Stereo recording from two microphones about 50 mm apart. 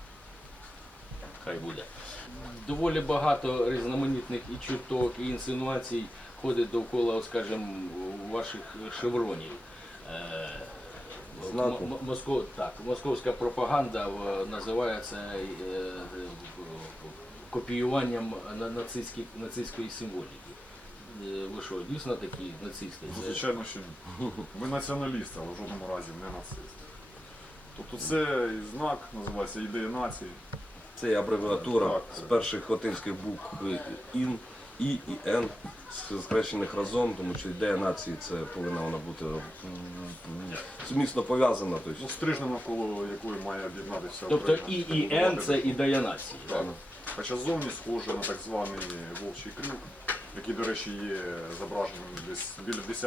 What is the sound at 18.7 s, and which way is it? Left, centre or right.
Speech, left.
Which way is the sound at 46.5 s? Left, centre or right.
Left.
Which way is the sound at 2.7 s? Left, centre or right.
Centre.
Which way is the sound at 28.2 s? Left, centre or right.
Centre.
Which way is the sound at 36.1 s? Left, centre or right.
Left.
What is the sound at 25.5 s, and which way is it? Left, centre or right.
Speech, left.